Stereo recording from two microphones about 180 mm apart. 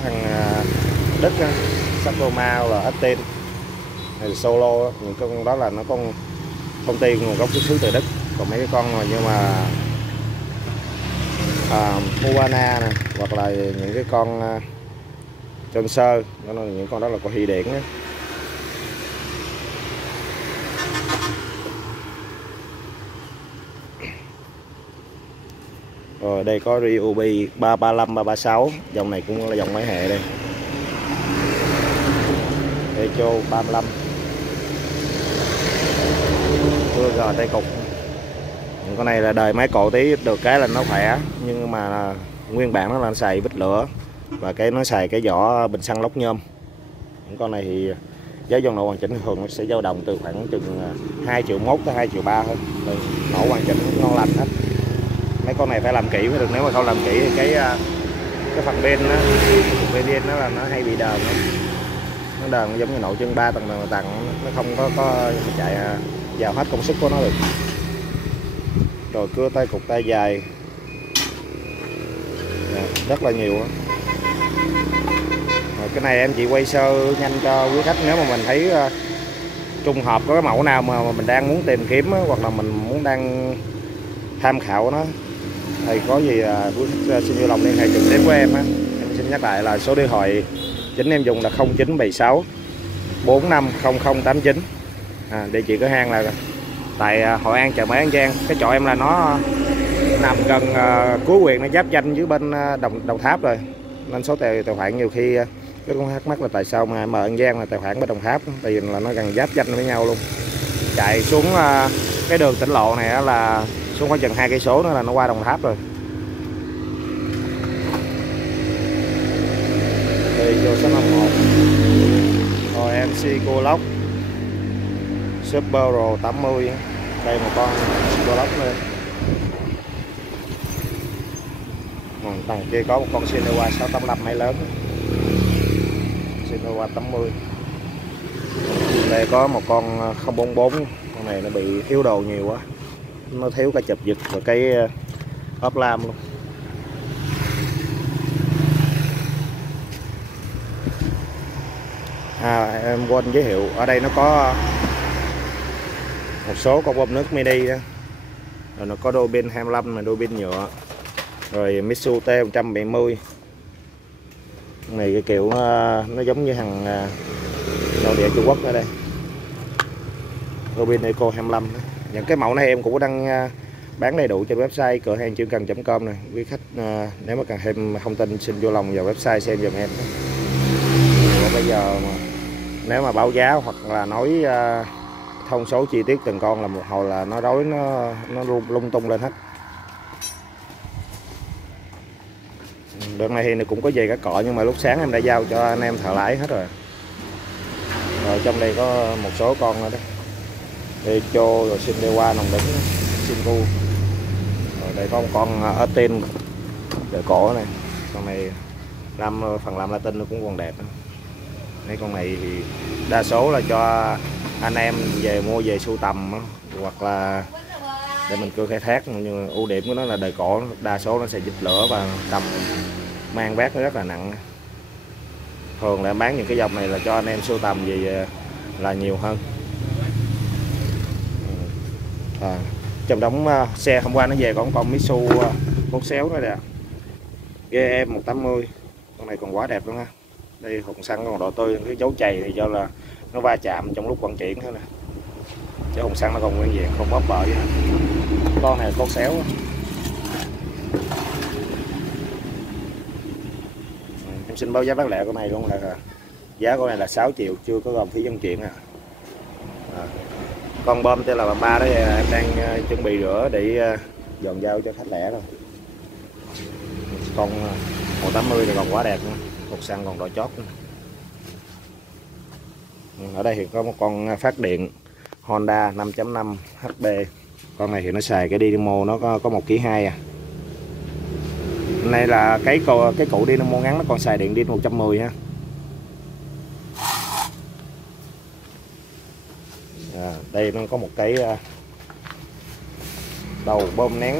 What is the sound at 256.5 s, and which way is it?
Speech, centre (ahead or behind).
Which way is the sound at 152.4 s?
Centre (ahead or behind).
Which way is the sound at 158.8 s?
Centre (ahead or behind).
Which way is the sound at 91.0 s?
5° left (ahead or behind).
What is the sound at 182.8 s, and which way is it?
Speech, 10° right (ahead or behind).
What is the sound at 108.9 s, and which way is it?
Speech, 15° right (ahead or behind).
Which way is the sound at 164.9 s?
15° left (ahead or behind).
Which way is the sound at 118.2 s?
65° right (ahead or behind).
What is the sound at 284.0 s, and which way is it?
Speech, 5° left (ahead or behind).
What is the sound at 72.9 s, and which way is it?
Speech, centre (ahead or behind).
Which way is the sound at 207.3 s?
10° right (ahead or behind).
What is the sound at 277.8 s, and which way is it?
Speech, centre (ahead or behind).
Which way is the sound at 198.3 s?
Centre (ahead or behind).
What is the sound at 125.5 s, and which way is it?
Speech, centre (ahead or behind).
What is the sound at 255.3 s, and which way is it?
Speech, 20° right (ahead or behind).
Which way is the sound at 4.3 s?
Centre (ahead or behind).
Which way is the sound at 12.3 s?
35° left (ahead or behind).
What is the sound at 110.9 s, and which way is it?
Speech, 10° right (ahead or behind).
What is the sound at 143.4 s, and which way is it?
Speech, 20° right (ahead or behind).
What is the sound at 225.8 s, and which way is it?
Speech, centre (ahead or behind).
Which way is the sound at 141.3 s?
20° right (ahead or behind).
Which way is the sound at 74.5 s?
65° right (ahead or behind).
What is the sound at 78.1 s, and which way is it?
Speech, 5° right (ahead or behind).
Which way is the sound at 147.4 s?
65° right (ahead or behind).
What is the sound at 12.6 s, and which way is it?
Speech, 25° left (ahead or behind).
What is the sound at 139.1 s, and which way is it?
Speech, 10° left (ahead or behind).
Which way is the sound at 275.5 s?
15° right (ahead or behind).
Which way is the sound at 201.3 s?
15° left (ahead or behind).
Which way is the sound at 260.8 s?
Centre (ahead or behind).